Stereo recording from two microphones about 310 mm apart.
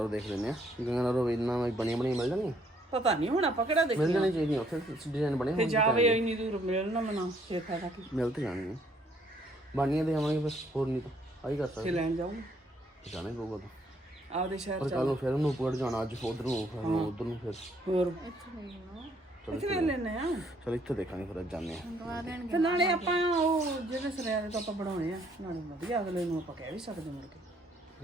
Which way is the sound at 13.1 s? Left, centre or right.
Left.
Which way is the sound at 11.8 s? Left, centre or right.
Right.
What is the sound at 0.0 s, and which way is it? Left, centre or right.
Speech, centre.